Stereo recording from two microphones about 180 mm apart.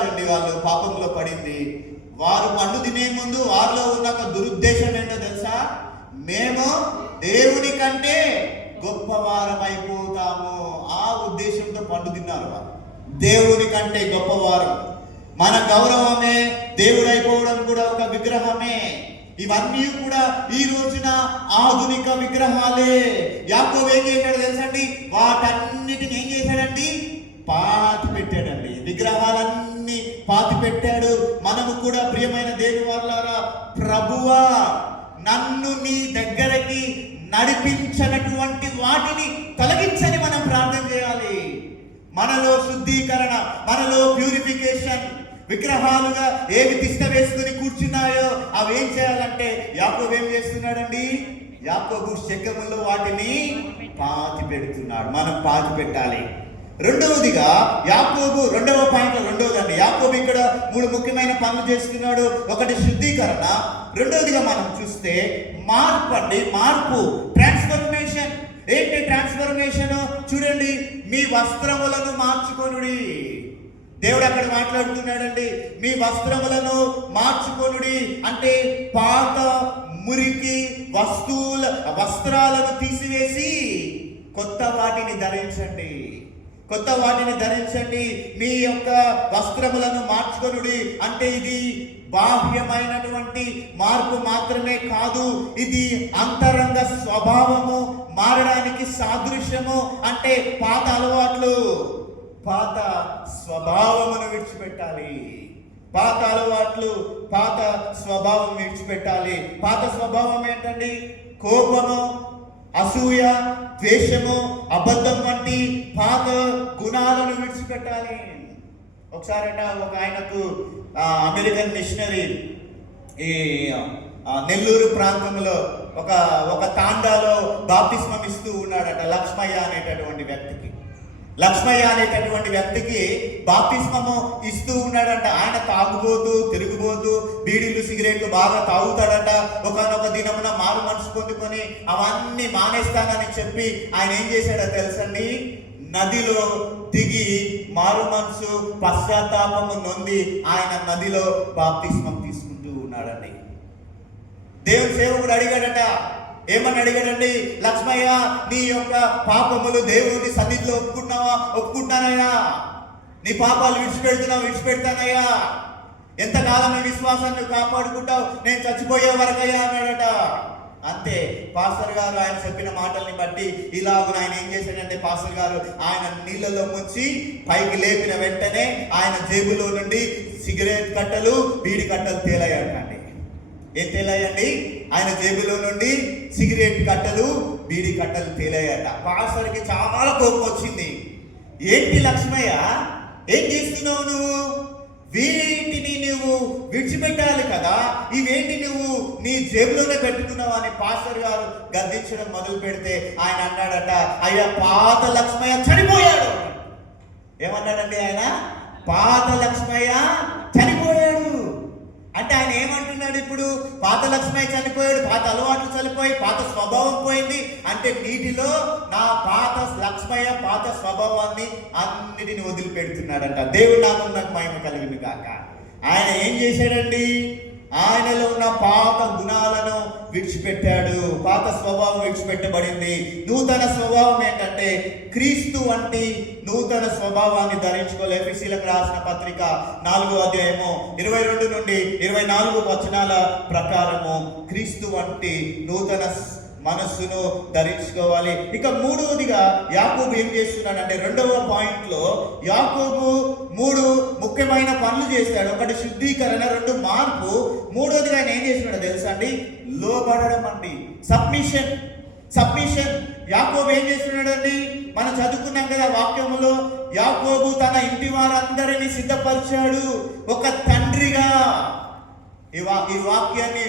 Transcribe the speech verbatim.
వాళ్ళు పాపంలో పడింది. వారు పండు తినే ముందు వారిలో ఉన్న ఒక దురుద్దేశం ఏంటో తెలుసా? మేము దేవుని కంటే గొప్పవారమైపోతాము. ఆ ఉద్దేశంతో పండు తిన్నారు వారు. దేవుని కంటే గొప్పవారం, మన గౌరవమే దేవుడైపోవడం కూడా ఒక విగ్రహమే. ఇవన్నీ కూడా ఈ రోజున ఆధునిక విగ్రహాలే. యాకోబు ఏం చేశాడు తెలుసండి? వాటన్నిటిని ఏం చేశాడండి? పాతి పెట్టాడండి. విగ్రహాలన్నీ పాతి పెట్టాడు. మనము కూడా ప్రియమైన దేవుని వారలారా, ప్రభువా నన్ను నీ దగ్గరకి నడిపించినటువంటి వాటిని తొలగించని మనం ప్రార్థన చేయాలి. మనలో శుద్ధీకరణ, మనలో ప్యూరిఫికేషన్. విగ్రహాలుగా ఏవి తిష్ట వేసుకుని కూర్చున్నాయో అవి ఏం చేయాలంటే యాకోబు ఏం చేస్తున్నాడండి? యాకోబు శకెములో వాటిని పాతి పెడుతున్నాడు. మనం పాతి పెట్టాలి. రెండవదిగా యాకోబు రెండవ పాయింట్ రెండవదండి, యాకోబు ఇక్కడ మూడు ముఖ్యమైన పనులు చేస్తున్నాడు. ఒకటి శుద్ధీకరణ, రెండవదిగా మనం చూస్తే మార్పు అండి, మార్పు, ట్రాన్స్ఫర్మేషన్. ఏంటి ట్రాన్స్ఫర్మేషన్? చూడండి, మీ వస్త్రములను మార్చుకొనుడి. దేవుడు అక్కడ మాట్లాడుతున్నాడండి. మీ వస్త్రములను మార్చుకొనుడి అంటే పాత మురికి వస్తువుల వస్త్రాలను తీసివేసి కొత్త వాటిని ధరించండి. కొత్త వాటిని ధరించండి. మీ యొక్క వస్త్రములను మార్చుకొనుడి అంటే ఇది బాహ్యమైనటువంటి మార్పు మాత్రమే కాదు, ఇది అంతరంగ స్వభావము మారడానికి సాదృశ్యము. అంటే పాత అలవాట్లు, పాత స్వభావమును విడిచిపెట్టాలి. పాత అలవాట్లు, పాత స్వభావం విడిచిపెట్టాలి. పాత స్వభావం ఏంటండి? కోపము, అసూయ, ద్వేషము, అబద్ధం వంటి పాత గుణాలను విడిచిపెట్టాలి. ఒకసారట ఒక ఆయనకు అమెరికన్ మిషనరీ ఈ నెల్లూరు ప్రాంతంలో ఒక ఒక తాండాలో బాప్తిస్మం ఇస్తూ ఉన్నాడట లక్ష్మయ్య అనేటటువంటి వ్యక్తికి. లక్ష్మయ్య అనేటటువంటి వ్యక్తికి బాప్తిస్మము ఇస్తూ ఉన్నాడంట. ఆయన తాగుబోతూ, తిరుగుబోతూ, బీడీలు సిగరెట్లు బాగా తాగుతాడట. ఒకనొక దినమున మారు మనసు పొందుకొని అవన్నీ మానేస్తానని చెప్పి ఆయన ఏం చేశాడో తెలుసండి? నదిలో దిగి మారు మనసు పశ్చాత్తాపము నొంది ఆయన నదిలో బాప్తిస్మం తీసుకుంటూ ఉన్నాడండి. దేవుని సేవకుడు అడిగాడట, ఏమని అడిగాడండి? లక్ష్మయ్య, నీ యొక్క పాపములు దేవుని సన్నిధిలో ఒప్పుకుంటున్నావా? ఒప్పుకుంటానయ్యా. నీ పాపాలు విడిచిపెడుతున్నావు? విడిచిపెడతానయ్యా. ఎంతకాలం నీ విశ్వాసాన్ని కాపాడుకుంటావు? నేను చచ్చిపోయే వరకయ్యా అన్నాడట. అంతే. పాస్టర్ గారు ఆయన చెప్పిన మాటల్ని బట్టి ఇలాగ ఆయన ఏం చేశాడంటే, పాస్టర్ గారు ఆయన నీళ్ళలో ముంచి పైకి లేపిన వెంటనే ఆయన జేబులో నుండి సిగరెట్ కట్టలు, బీడి కట్టలు తేలాయండి. ఏం తేలాయండి? ఆయన జేబులో నుండి సిగరెట్ కట్టలు, బీడి కట్టలు తేలాయట. పాస్టర్కి చాలా కోపం వచ్చింది. ఏంటి లక్ష్మయ్య, ఏం చేస్తున్నావు నువ్వు? వీటిని నువ్వు విడిచిపెట్టాలి కదా, ఇవేంటి నువ్వు నీ జేబులోనే పెట్టుకున్నావు అని పాస్టర్ గారు గద్దించడం మొదలు పెడితే ఆయన అన్నాడట, అయ్యా పాత లక్ష్మయ్య చనిపోయాడు. ఏమన్నాడండి ఆయన? పాత లక్ష్మయ్య చనిపోయాడు. అంటే ఆయన ఏమంటున్నాడు ఇప్పుడు? పాత లక్ష్మయ్య చనిపోయాడు, పాత అలవాట్లు చనిపోయి, పాత స్వభావం పోయింది. అంటే నీటిలో నా పాత లక్ష్మయ్య పాత స్వభావాన్ని అన్నిటిని వదిలిపెడుతున్నాడంట. దేవుడి నామం నాకు మహిమ కలిగింది కాక. ఆయన ఏం చేశాడండి? ఆయనలో ఉన్న పాత గుణాలను విడిచిపెట్టాడు. పాత స్వభావం విడిచిపెట్టబడింది. నూతన స్వభావం ఏంటంటే క్రీస్తు వంటి నూతన స్వభావాన్ని ధరించుకోవాలి. ఎఫెసీయులకు రాసిన పత్రిక నాలుగో అధ్యాయము ఇరవై రెండు నుండి ఇరవై నాలుగు వచనాల ప్రకారము క్రీస్తు వంటి నూతన మనస్సును ధరించుకోవాలి. ఇక మూడవదిగా యాకోబు ఏం చేస్తున్నాడంటే, రెండవ పాయింట్ లో యాకోబు మూడు ముఖ్యమైన పనులు చేశాడు. ఒకటి శుద్ధీకరణ, రెండు మార్పు, మూడవదిగా ఆయన ఏం చేస్తున్నాడో తెలుసా అండి? లోబడడం అండి, సబ్మిషన్. సబ్మిషన్. యాకోబు ఏం చేస్తున్నాడు అండి? మనం చదువుకున్నాం కదా వాక్యములో, యాకోబు తన ఇంటి వారందరినీ సిద్ధపరిచాడు ఒక తండ్రిగా. ఈ వా ఈ వాక్యాన్ని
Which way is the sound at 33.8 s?
40° left (ahead or behind).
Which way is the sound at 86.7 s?
45° left (ahead or behind).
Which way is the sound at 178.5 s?
45° left (ahead or behind).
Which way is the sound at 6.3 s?
40° left (ahead or behind).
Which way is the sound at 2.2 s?
45° left (ahead or behind).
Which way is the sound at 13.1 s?
45° left (ahead or behind).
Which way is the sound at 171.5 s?
45° left (ahead or behind).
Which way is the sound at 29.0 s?
40° left (ahead or behind).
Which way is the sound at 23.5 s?
40° left (ahead or behind).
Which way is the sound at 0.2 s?
45° left (ahead or behind).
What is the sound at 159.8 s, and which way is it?
A man's voice, 45° left (ahead or behind).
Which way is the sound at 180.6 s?
45° left (ahead or behind).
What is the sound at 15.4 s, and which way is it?
Mantra, 40° left (ahead or behind).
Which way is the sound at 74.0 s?
45° left (ahead or behind).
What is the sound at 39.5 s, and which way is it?
Music, 45° left (ahead or behind).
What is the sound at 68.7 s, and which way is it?
A man's voice, 45° left (ahead or behind).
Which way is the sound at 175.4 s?
45° left (ahead or behind).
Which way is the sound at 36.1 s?
45° left (ahead or behind).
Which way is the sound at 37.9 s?
45° left (ahead or behind).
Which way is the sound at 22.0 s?
45° left (ahead or behind).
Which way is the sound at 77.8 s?
45° left (ahead or behind).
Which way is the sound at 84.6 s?
45° left (ahead or behind).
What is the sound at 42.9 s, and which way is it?
Speech, 45° left (ahead or behind).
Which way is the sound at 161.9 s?
45° left (ahead or behind).